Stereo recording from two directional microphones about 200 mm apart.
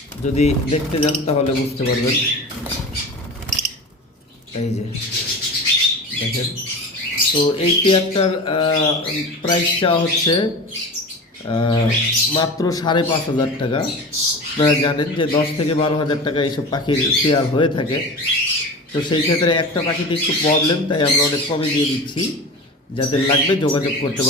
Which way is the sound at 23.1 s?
20° left (ahead or behind).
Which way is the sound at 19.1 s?
20° left (ahead or behind).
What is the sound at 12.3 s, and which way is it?
A man's voice, 20° left (ahead or behind).